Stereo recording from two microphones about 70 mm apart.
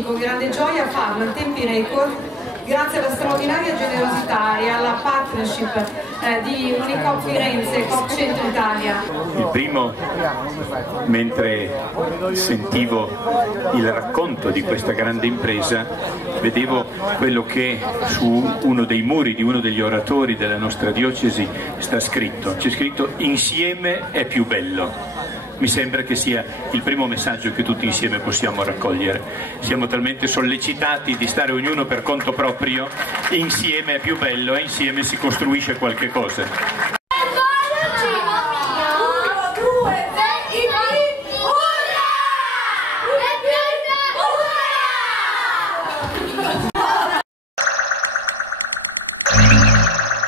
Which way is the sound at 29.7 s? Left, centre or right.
Right.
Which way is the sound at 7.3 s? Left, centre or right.
Centre.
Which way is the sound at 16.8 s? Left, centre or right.
Right.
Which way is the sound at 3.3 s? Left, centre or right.
Centre.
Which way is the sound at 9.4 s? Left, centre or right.
Right.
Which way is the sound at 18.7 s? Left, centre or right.
Right.